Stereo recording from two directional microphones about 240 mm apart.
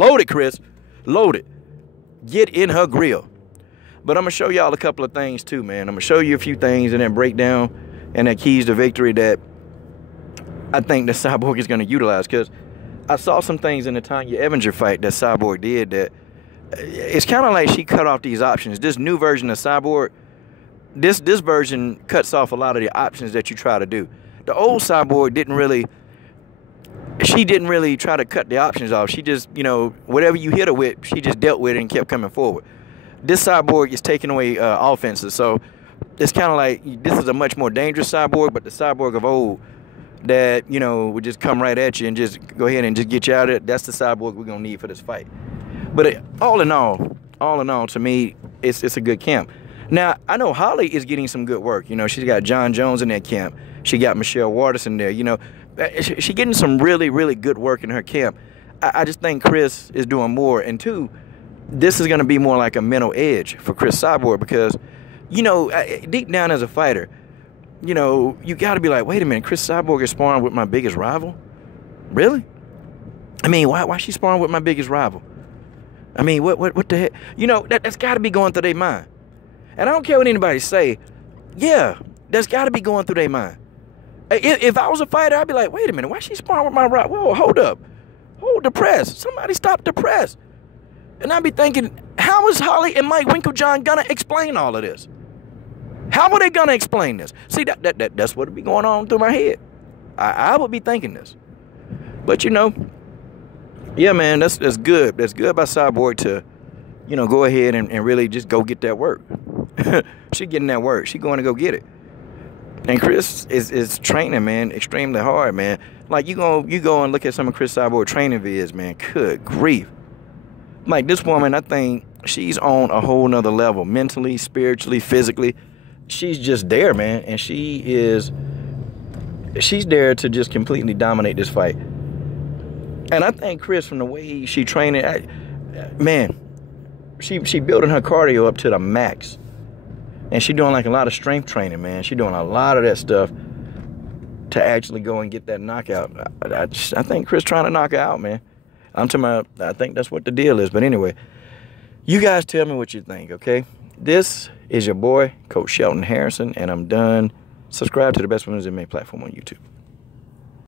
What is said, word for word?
Load it, Chris. Load it. Get in her grill. But I'm going to show y'all a couple of things too, man. I'm going to show you a few things and then break down and that keys to victory that I think that Cyborg is going to utilize. Because I saw some things in the Tanya Evinger fight that Cyborg did that it's kind of like she cut off these options. This new version of Cyborg, this, this version cuts off a lot of the options that you try to do. The old Cyborg didn't really, she didn't really try to cut the options off. She just, you know, whatever you hit her with, she just dealt with it and kept coming forward. This Cyborg is taking away uh, offenses. So it's kind of like, this is a much more dangerous Cyborg, but the Cyborg of old that, you know, would just come right at you and just go ahead and just get you out of it. That's the Cyborg we're going to need for this fight. But it, all in all, all in all, to me, it's, it's a good camp. Now, I know Holly is getting some good work. You know, she's got John Jones in that camp. She got Michelle Waters in there. You know, she's getting some really, really good work in her camp. I, I just think Chris is doing more. And two, this is going to be more like a mental edge for Chris Cyborg because, you know, deep down as a fighter, you know, you got to be like, wait a minute, Chris Cyborg is sparring with my biggest rival? Really? I mean, why why is she sparring with my biggest rival? I mean, what what what the heck? You know, that, that's got to be going through their mind. And I don't care what anybody say. Yeah, that's got to be going through their mind. If, if I was a fighter, I'd be like, wait a minute, why is she sparring with my rival? Whoa, hold up. Hold the press. Somebody stop the press. And I'd be thinking, how is Holly and Mike Winkeljohn going to explain all of this? How are they going to explain this? See, that, that, that that's what would be going on through my head. I, I would be thinking this. But, you know, yeah, man, that's, that's good. That's good by Cyborg to, you know, go ahead and, and really just go get that work. She getting that work. She going to go get it. And Chris is, is training, man, extremely hard, man. Like, you go, you go and look at some of Chris Cyborg training vids, man. Good grief. Like, this woman, I think she's on a whole nother level. Mentally, spiritually, physically. She's just there, man. And she is, she's there to just completely dominate this fight. And I think Chris, from the way she training, I, man, she, she building her cardio up to the max. And she doing like a lot of strength training, man. She doing a lot of that stuff to actually go and get that knockout. I, I, just, I think Chris trying to knock her out, man. I'm talking about, I think that's what the deal is. But anyway, you guys tell me what you think, okay? This is your boy, Coach Shelton Harrison, and I'm done. Subscribe to the Best Women's M M A platform on YouTube.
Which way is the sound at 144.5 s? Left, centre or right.
Left.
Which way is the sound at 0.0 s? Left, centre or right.
Left.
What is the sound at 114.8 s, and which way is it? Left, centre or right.
Speech, left.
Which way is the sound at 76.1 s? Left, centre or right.
Left.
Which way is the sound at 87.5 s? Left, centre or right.
Left.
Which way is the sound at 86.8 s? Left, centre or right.
Left.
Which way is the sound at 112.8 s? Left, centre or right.
Left.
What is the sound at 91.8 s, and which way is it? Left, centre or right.
Speech, left.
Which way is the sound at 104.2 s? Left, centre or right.
Left.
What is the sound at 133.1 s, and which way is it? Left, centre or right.
Speech, left.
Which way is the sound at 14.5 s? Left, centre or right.
Left.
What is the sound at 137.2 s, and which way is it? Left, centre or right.
Speech, centre.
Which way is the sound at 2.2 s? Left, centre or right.
Left.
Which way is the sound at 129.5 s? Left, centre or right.
Centre.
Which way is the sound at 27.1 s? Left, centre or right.
Left.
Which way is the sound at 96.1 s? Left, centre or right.
Left.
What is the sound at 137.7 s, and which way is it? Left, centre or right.
Speech, left.